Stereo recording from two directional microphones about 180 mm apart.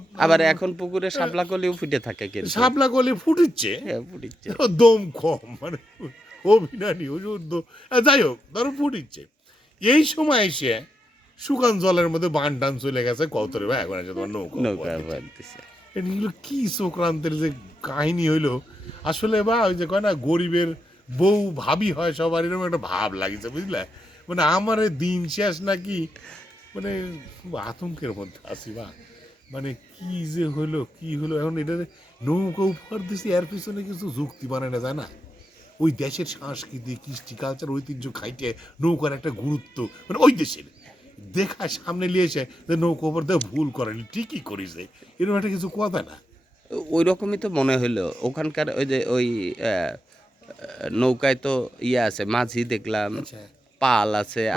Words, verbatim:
আবার এখন পুকুরে শাপলা কলিও ফুটে থাকে, কিন্তু শাপলা কলি ফুটিচ্ছে, ফুটিচ্ছে দম কম, মানে অভিনানী ওষুধ, যাই হোক ধরো ফুটিচ্ছে। এই সময় এসে শুকান জলের মধ্যে বান টান চলে গেছে কৌতরে ভাই, এখন আছে তোমার নৌকা নৌকা এগুলো কি চক্রান্তের যে কাহিনী হইলো আসলে। বা ওই যে কয় না গরিবের বউ ভাবি হয় সবার, এরকম একটা ভাব লাগিছে বুঝলে, মানে আমার দিন শেষ নাকি, মানে খুব আতঙ্কের মধ্যে আছি বা, মানে কি যে হলো কি হলো এখন। এটা নৌকা উপহার দিছি, এর পিছনে কিছু যুক্তি বানানো যায় না। ওই দেশের সংস্কৃতি কৃষ্টি কালচার ঐতিহ্য খাইতে নৌকার একটা গুরুত্ব, মানে ওই দেশের দেখা সামনে নিয়ে এসে নৌকা উপর দিয়ে ভুল করেনি, ঠিকই করেছে, এরকম একটা কিছু কথা না। ওই রকমই তো মনে হইলো ওখানকার। ওই যে ওই নৌকায় তো ইয়ে আছে, মাঝি দেখলাম, পাল আছে।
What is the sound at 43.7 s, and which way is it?
Speech, 25° left (ahead or behind).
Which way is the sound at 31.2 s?
25° left (ahead or behind).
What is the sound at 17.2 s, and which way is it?
Speech, 25° left (ahead or behind).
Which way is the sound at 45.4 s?
25° left (ahead or behind).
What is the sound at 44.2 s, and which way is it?
A man's voice, centre (ahead or behind).